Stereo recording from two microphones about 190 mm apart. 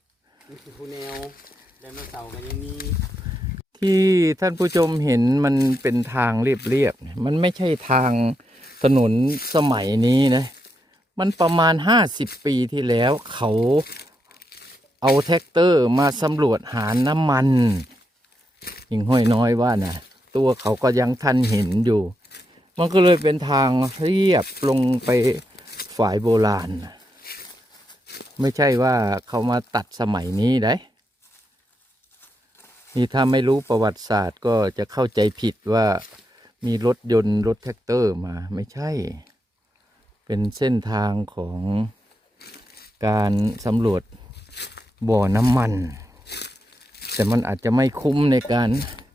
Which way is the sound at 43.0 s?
20° right (ahead or behind).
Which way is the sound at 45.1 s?
15° right (ahead or behind).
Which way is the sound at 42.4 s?
55° left (ahead or behind).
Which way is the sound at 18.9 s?
20° right (ahead or behind).